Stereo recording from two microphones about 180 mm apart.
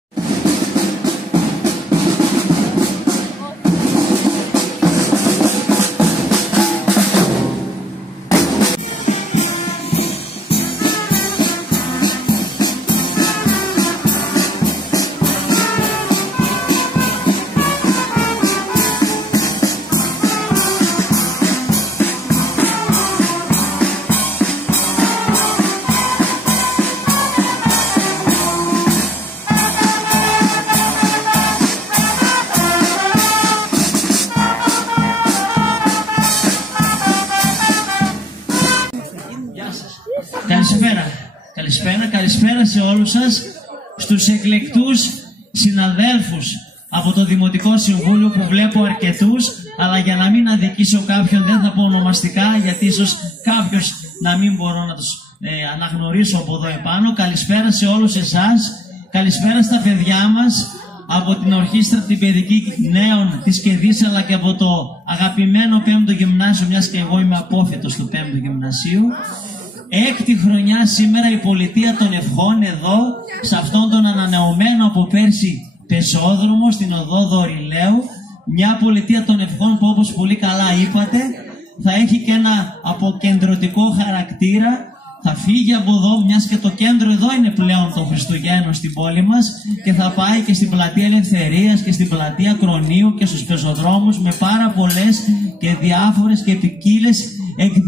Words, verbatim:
Καλησπέρα. Καλησπέρα, καλησπέρα σε όλους σας, στους εκλεκτούς συναδέλφους από το Δημοτικό Συμβούλιο που βλέπω αρκετούς, αλλά για να μην αδικήσω κάποιον δεν θα πω ονομαστικά, γιατί ίσως κάποιος να μην μπορώ να τους ε, αναγνωρίσω από εδώ επάνω. Καλησπέρα σε όλους εσάς, καλησπέρα στα παιδιά μας από την Ορχήστρα την Παιδική Νέων της Κεδής, αλλά και από το αγαπημένο πέμπτο Γυμνάσιο, μιας και εγώ είμαι απόφοιτος του πέμπτου Γυμνασίου. Έκτη χρονιά σήμερα η πολιτεία των ευχών εδώ, σε αυτόν τον ανανεωμένο από πέρσι πεζόδρομο, στην οδό Δωρηλαίου. Μια πολιτεία των ευχών που, όπως πολύ καλά είπατε, θα έχει και ένα αποκεντρωτικό χαρακτήρα. Θα φύγει από εδώ, μιας και το κέντρο εδώ είναι πλέον των Χριστουγέννων στην πόλη μας, και θα πάει και στην πλατεία Ελευθερίας και στην πλατεία Κρονίου και στους πεζοδρόμους με πάρα πολλές και διάφορες και ποικίλες εκδηλώσεις.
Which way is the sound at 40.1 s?
15° right (ahead or behind).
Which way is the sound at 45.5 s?
50° left (ahead or behind).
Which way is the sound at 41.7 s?
50° left (ahead or behind).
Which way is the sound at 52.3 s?
50° left (ahead or behind).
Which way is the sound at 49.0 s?
45° left (ahead or behind).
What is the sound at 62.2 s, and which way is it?
Speech, 45° left (ahead or behind).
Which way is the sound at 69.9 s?
50° left (ahead or behind).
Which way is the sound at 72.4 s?
50° left (ahead or behind).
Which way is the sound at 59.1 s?
45° left (ahead or behind).